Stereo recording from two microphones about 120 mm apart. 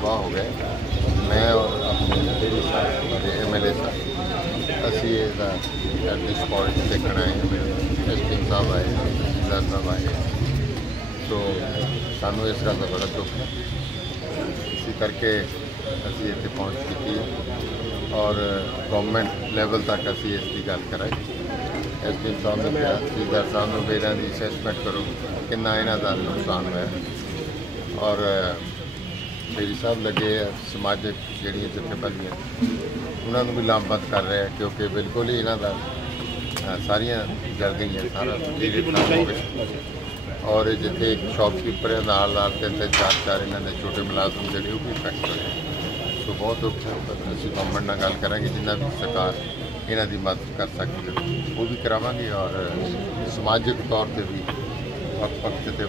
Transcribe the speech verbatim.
हो गए मैं और अपने एम एल ए साहब असी स्पॉट देखना है एस पी साहब आए तहसीलदार साहब आए तो सानू इस गल का बड़ा दुख है इसी करके असी इत्थे पहुँच की और गवर्नमेंट लैवल तक असी इसकी गल कराई एस पी साहब ने कहा तहसीलदार साहब ने बेरा की असैसमेंट करो कि इन्हों का नुकसान होया और डेरी साहब लगे समाजिक जी जथेबंदियाँ उन्होंने भी लामबंद कर रहे हैं क्योंकि बिल्कुल ही इन्हों का सारिया जल गई सारा खराब हो गया और जिथे एक शॉपकीपर है नाल नाल तीन तीन चार चार इन्होंने छोटे मुलाजम जोड़े भी इफेक्ट होए तो बहुत दुख है असीं गवर्नमेंट नाल गल करांगे जिन्ना भी सरकार इन्हां दी मदद कर सकती है वो भी करावांगे और समाजिक तौर पर भी वक्त वक्त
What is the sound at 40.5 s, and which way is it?
Speech, 30° left (ahead or behind).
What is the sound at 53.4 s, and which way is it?
Speech, 35° left (ahead or behind).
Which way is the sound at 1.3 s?
30° left (ahead or behind).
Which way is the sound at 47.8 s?
25° left (ahead or behind).